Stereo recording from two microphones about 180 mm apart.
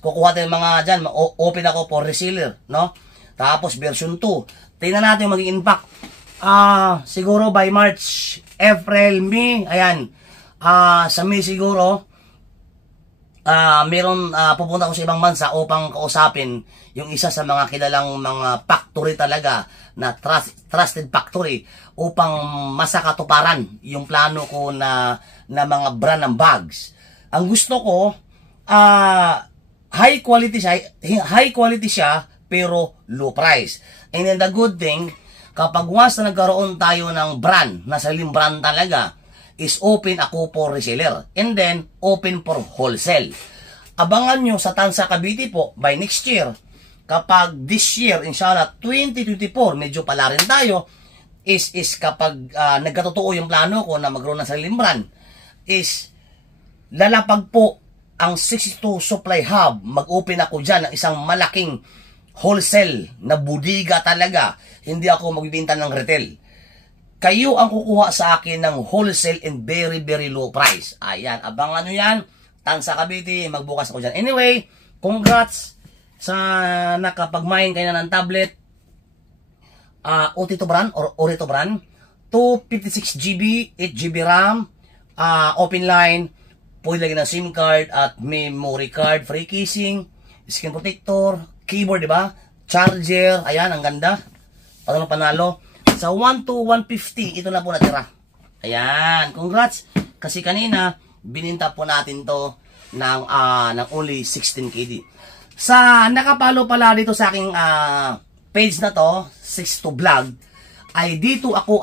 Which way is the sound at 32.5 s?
20° right (ahead or behind).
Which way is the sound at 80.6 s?
20° right (ahead or behind).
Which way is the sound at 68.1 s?
20° right (ahead or behind).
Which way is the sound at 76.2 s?
15° right (ahead or behind).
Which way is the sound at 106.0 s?
20° right (ahead or behind).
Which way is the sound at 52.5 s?
20° right (ahead or behind).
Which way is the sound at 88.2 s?
20° right (ahead or behind).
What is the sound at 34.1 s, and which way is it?
Speech, 20° right (ahead or behind).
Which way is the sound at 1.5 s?
20° right (ahead or behind).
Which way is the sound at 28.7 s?
20° right (ahead or behind).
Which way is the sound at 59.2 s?
15° right (ahead or behind).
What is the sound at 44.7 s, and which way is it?
Speech, 20° right (ahead or behind).